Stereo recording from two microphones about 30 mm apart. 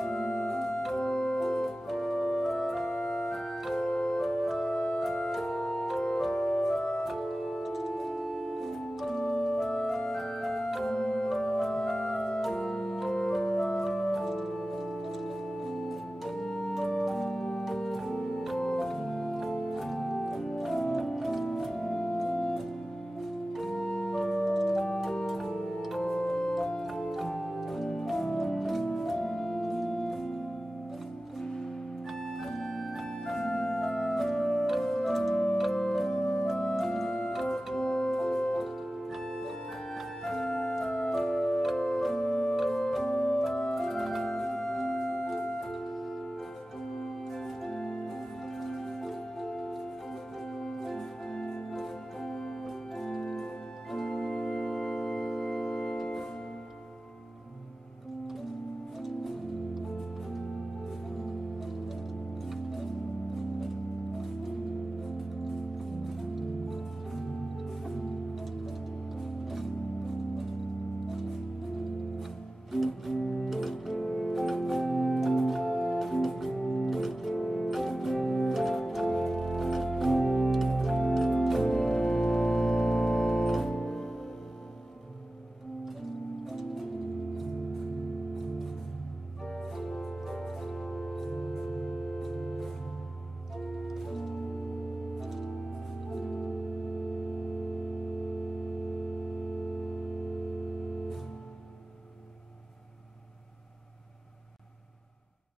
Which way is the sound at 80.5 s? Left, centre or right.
Centre.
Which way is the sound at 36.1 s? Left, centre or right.
Centre.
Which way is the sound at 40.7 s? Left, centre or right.
Centre.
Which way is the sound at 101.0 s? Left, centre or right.
Centre.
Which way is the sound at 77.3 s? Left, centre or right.
Centre.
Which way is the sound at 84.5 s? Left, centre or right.
Centre.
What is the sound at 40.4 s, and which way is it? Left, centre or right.
Music, centre.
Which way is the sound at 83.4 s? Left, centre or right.
Centre.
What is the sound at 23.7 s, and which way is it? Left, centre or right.
Organ, left.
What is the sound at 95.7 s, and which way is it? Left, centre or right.
Music, centre.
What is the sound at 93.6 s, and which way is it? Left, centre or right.
Organ, centre.